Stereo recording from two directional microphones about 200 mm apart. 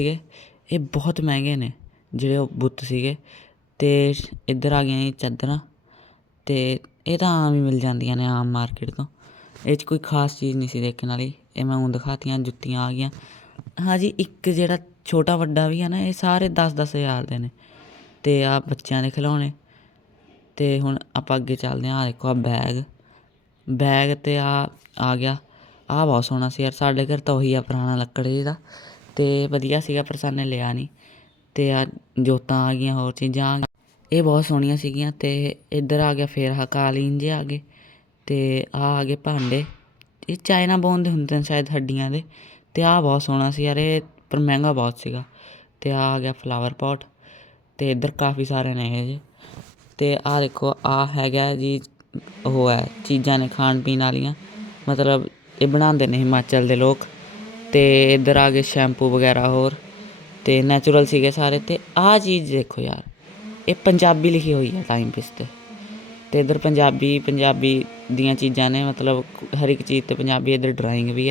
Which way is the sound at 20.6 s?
35° left (ahead or behind).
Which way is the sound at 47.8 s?
35° left (ahead or behind).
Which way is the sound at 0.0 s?
30° left (ahead or behind).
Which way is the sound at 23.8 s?
35° left (ahead or behind).